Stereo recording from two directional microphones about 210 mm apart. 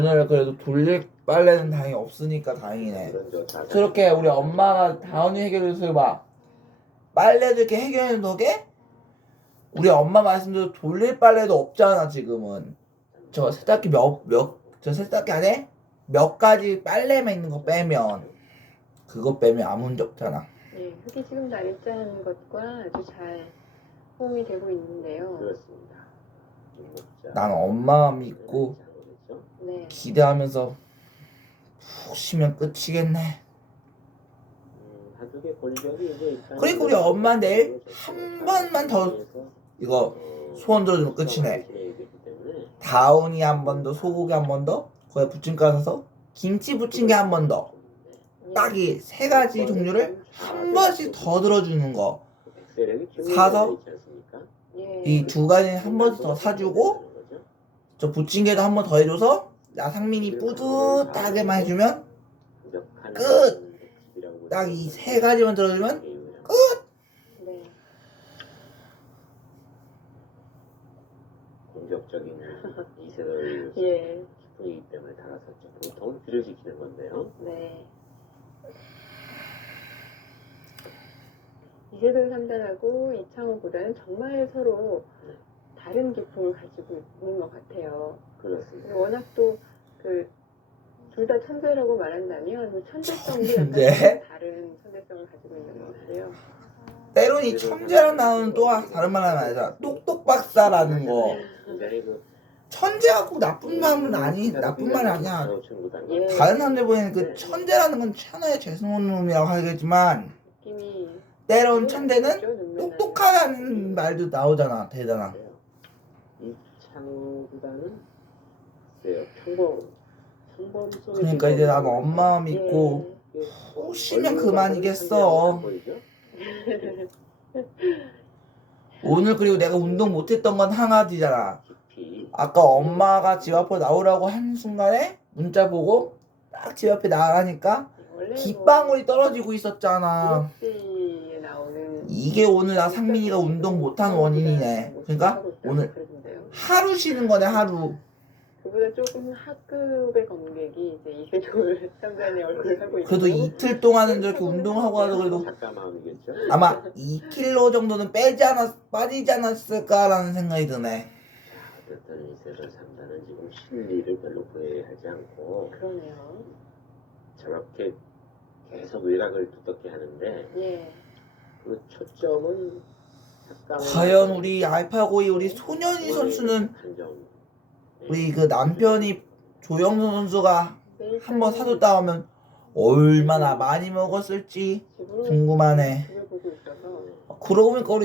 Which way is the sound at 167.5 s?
45° left (ahead or behind).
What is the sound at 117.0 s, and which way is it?
Speech, 45° left (ahead or behind).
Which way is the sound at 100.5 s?
15° right (ahead or behind).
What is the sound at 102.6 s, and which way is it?
A man's voice, 15° right (ahead or behind).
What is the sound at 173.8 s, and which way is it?
Speech, 15° right (ahead or behind).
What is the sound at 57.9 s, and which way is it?
Speech, 15° right (ahead or behind).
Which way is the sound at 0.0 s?
15° right (ahead or behind).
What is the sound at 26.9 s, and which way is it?
Speech, 15° right (ahead or behind).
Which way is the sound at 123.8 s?
15° right (ahead or behind).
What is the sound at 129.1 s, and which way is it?
Speech, 15° right (ahead or behind).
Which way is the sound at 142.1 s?
15° right (ahead or behind).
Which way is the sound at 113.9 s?
15° right (ahead or behind).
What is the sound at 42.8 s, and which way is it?
Speech, 15° right (ahead or behind).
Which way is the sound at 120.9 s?
20° right (ahead or behind).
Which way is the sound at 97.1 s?
15° right (ahead or behind).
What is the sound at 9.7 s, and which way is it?
Speech, 15° right (ahead or behind).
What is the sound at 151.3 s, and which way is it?
Speech, 40° left (ahead or behind).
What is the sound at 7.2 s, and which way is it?
Speech, 15° right (ahead or behind).